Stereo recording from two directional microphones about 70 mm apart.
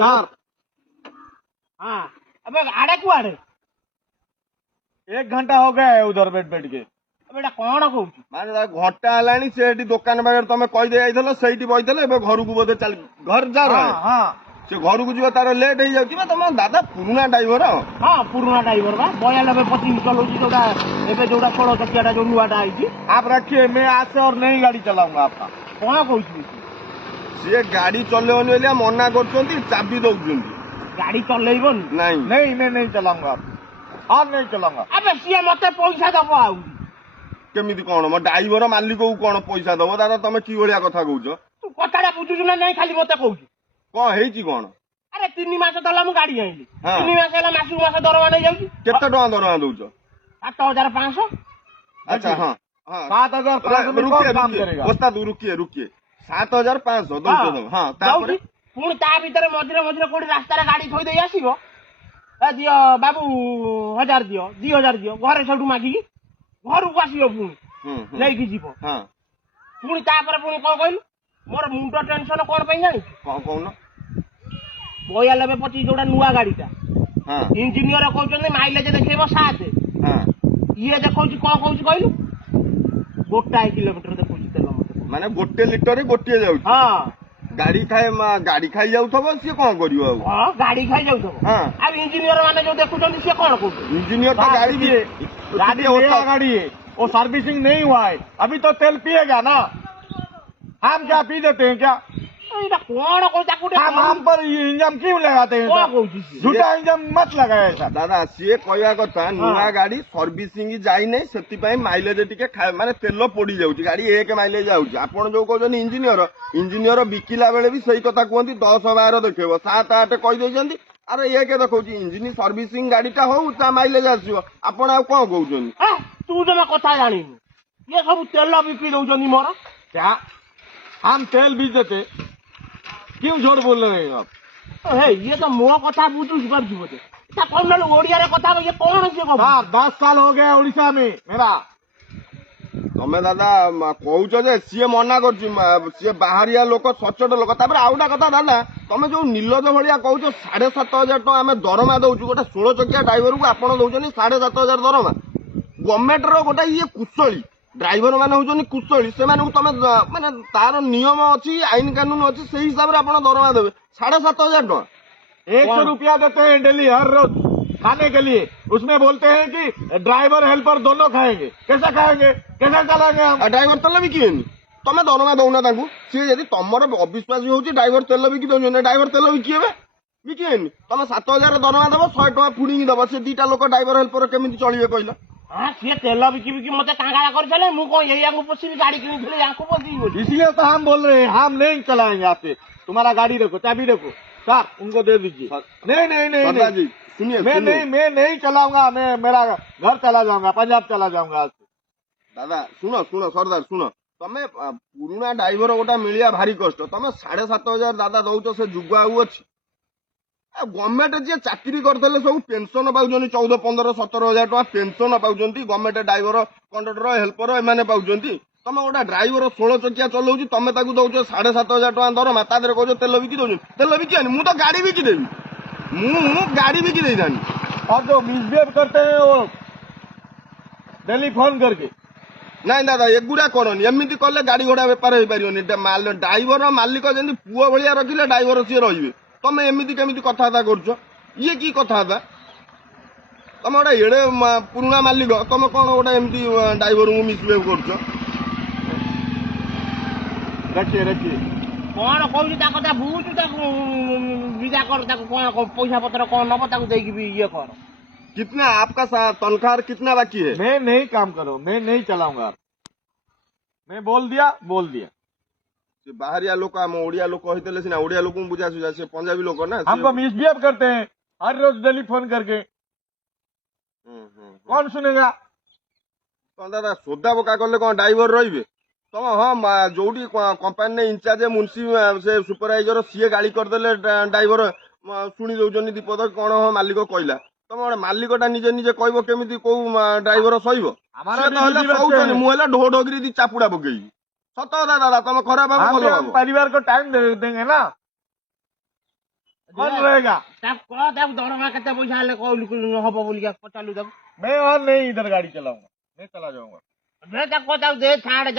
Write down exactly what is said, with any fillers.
ચાર हाँ अबे आड़े को आड़े एक घंटा हो गया है उधर बैठ बैठ के अबे कौन कहू माने घंटा हलानी से दुकान बाहर तुम कही दे आइथलो सेठी बइथले एबे घर को बोधे चल घर जा रहा है हां से घर को जीव तार लेट हो जाउती तुम दादा पुराना ड्राइवर हां पुराना ड्राइवर बा बयानबे पच्चीस चलोची जोड़ा एबे जोड़ा सोलह चकियाटा जो नुआटा आईची आप रखिए मैं आज से और नहीं गाड़ी चलाऊंगा आपका कौन कहू से गाड़ी चलेबनी बोली मना करछंती चाबी दउछंती गाड़ी चलेबन नहीं नहीं मैं नहीं चलाऊंगा हाँ नहीं चलाऊंगा अबे सी मत पैसा दब आ केमिति कौन मो ड्राइवर मालिक को कौन पैसा दब दादा तुम कि भलिया कथा कहूछ तू कथाटा बुझुछु ना नहीं खाली मत कहूछ कौन हेची कौन अरे तीन मास तला मु गाड़ी आइली तीन मास हला मासु मास दरवा नै जाउची केते टका दरवा दउछ सात हजार पाँच सौ अच्छा हां हां सात हजार पाँच सौ रुकिए काम करेगा उस्ताद रुकिए रुकिए सात हजार पाँच सौ दउछ हां तापर पुणी ता भीतर मझे मझे कोड़ी रास्ता गाड़ी थोई दे आसो दियो बाबू हजार दियो दी हजार दियो घरे सब मागिकी घर को आसो पुणी लेकिन जीव पुणी तापर पुणी कौन कहलु मोर मुंड टेंशन कौन पे जानी कौन बयानबे पच्चीस जोड़ा नुआ गाड़ीटा इंजीनियर कहते माइलेज देखो सात ये देखा कौन कौन कहलु गोटाए किलोमीटर देखा तेल माने गोटे लिटर गोटे जाऊ हाँ गाड़ी खाए गाड़ी खाई जाऊ सी कौन कर गाड़ी खाई जाऊ अब इंजीनियर माने जो देखुं सी कौन कहते इंजीनियर तो गाड़ी भी गाड़ी होता गाड़ी है वो सर्विसिंग नहीं हुआ है अभी तो तेल पिएगा ना हम क्या पी देते हैं क्या कौन हम हम पर इंजन क्यों लगाते हैं झूठा इंजन मत लगाए दादा सी कहवा कथा नुआ गाड़ी सर्विसिंग जाई नहीं से माइलेज टे माने तेल पड़ी जाऊँगी गाड़ी एक माइलेज आउची आपड़ जो कहते इंजीनियर इंजीनियर बिकिला बेले भी सही कथा कहते दस बार देखो सात आठ कहीदे अरे एक देखा इंजिन सर्विसिंग गाड़ीटा हो माइलेज आसो आप कौन कहते तू जमा कथा जानी ये सब तेल बिकी दौरान मोर क्या हम तेल बीच देते क्यों झूठ बोल रहे हैं आप हे ये तो मो कथा बुझू बोले ओडिया कथा ये कौन से दस साल हो गए ओडिशा में मेरा तमें दादा कहूच सी मना कर बाहरिया लोक सचोट लोक आउटा कथा दादा तुम जो नीलज भाया कहूच साढ़े सात हजार टाँग आम दरमा दौचु गोटे षोल चकिया ड्राइवर को आप दौरान साढ़े सात हजार दरमा गवर्नमेंट रोटे ये कुशली ड्राइवर मैंने होनी कुशली से तुम माने तार नियम अच्छी आईन कानून अच्छी से हिसाब से आप दरमा देवे साढ़े सात हजार टाँग एक सौ रुपया देते हैं डेली हर रोज खाने के लिए, उसमें बोलते हैं कि ड्राइवर हेल्पर दोनों खाएंगे। कैसे खाएंगे, कैसे चलाएंगे हम? ड्राइवर तेल भी किए तुम दरमा दौना सी जब तुम अविश्वास हो ड्राइवर तेल बिकी दौन ड्राइवर तेल बिके बिके तुम सात हजार दरमा दब शहे टका पुणी दब से दीटा लोक ड्राइवर हेल्पर केमी चलिए कहला? हाँ सी तेल बिकी बिकी मत कांगाड़ा कर मुझे पोषी गाड़ी किनी इसलिए तो हम बोल रहे हैं हम नहीं चलाएंगे आपसे। तुम्हारा गाड़ी रखो, चाबी रखो सर, उनको दे दीजिए। नहीं नहीं नहीं नहीं सुनिए, मैं नहीं मैं नहीं चलाऊंगा, मैं मेरा घर चला जाऊंगा, पंजाब चला जाऊंगा आज से। दादा सुनो सुनो सरदार सुनो, तमें पुराना ड्राइवर गोटा मिलिया भारी कष्ट, तमें साढ़े सात हजार दादा दौच से जुग आउ अच्छी गवर्नमेंट जी चाकरी करते सब पेंशन पाँच चौदह पंद्रह सतर हजार टाँग पेंशन पाँच government driver conductor helper M पाँच तुम गोटे ड्राइवर षोल चकिया चलाऊ तुम दौच साढ़े सात हजार टाँग दरमा ता कह तेल बिकी दौन तेल बिकी मुझे तो गाड़ी बिकीदेवी मु गाड़ी बिकी दे जानी। और जो मिसबिहेव करते हैं वो डेली फोन करके नहीं दादा एगुड़ा करनी, एमती कले गाड़ी घोड़ा बेपार हो पार ड्राइवर मालिक जमी पुओ भाया रखिले ड्राइवर सी रे तुम एमती केमी कथबार्ता कर ये कि कथबार्ता तुम गोटे एड़े पुराना मालिक तुम कौन गोटे एमती ड्राइवर को मिसबिहेव कर रखिए रखिए कौन कह बुझ विदा कर कौन पैसा पत्र कौन नब ये कर। कितना आपका तनख्वाह कितना बाकी है? मैं नहीं काम करो, मैं नहीं चलाऊंगा, मैं बोल दिया बोल दिया। बाहरिया लोग आम ओडिया लोग कहते सीना ओडिया लोग बुझा सुझा से पंजाबी लोग ना हमको मिसबिहेव करते हैं हर रोज डेली फोन करके। कौन सुनेगा? तो दादा सोदा बोका कले कौन ड्राइवर रही तुम? हाँ जो कंपानी इंचार्ज मुंशी से सुपरवाइजर सी गाड़ी करदे ड्राइवर शुणी दौरान दीपद कौन हाँ मालिक कहला तुम गोटे मालिकटा निजे निजे कह केमी कौ ड्राइवर सह मुझे ढो ढोकरी चापुड़ा पकई सत दादा तुम खराब परिवार को टाइम दे देंगे ना कौन रहेगा? दरमा के पैसा हम बोलिए पचालू मैं और नहीं इधर गाड़ी चलाऊंगा, मैं चला जाऊंगा।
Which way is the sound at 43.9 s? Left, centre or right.
Right.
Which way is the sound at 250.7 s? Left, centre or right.
Right.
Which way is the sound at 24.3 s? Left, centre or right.
Right.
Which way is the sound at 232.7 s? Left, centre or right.
Right.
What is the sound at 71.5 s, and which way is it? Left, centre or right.
A man's voice, right.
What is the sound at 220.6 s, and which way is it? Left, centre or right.
A man's voice, right.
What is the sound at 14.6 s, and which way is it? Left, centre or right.
A man's voice, right.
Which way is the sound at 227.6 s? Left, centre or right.
Left.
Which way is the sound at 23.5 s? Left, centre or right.
Right.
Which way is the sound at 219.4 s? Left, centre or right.
Right.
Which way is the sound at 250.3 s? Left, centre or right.
Centre.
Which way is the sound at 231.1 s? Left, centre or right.
Right.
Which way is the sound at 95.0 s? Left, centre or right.
Right.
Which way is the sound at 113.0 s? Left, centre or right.
Centre.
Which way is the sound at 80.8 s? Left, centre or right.
Right.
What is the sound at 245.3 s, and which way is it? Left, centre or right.
A man's voice, right.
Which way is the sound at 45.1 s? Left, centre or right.
Right.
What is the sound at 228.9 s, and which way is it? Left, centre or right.
A man's voice, right.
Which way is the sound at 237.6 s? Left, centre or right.
Right.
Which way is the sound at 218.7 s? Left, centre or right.
Right.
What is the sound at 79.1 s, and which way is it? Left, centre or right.
A man's voice, right.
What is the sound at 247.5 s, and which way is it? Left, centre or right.
A man's voice, right.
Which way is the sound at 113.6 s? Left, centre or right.
Right.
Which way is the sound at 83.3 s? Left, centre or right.
Right.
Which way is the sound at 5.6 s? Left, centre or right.
Right.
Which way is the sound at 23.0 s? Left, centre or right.
Right.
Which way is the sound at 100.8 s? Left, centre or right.
Right.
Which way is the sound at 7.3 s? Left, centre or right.
Right.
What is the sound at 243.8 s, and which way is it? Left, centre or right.
Speech, right.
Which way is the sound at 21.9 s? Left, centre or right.
Right.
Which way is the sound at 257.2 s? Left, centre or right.
Right.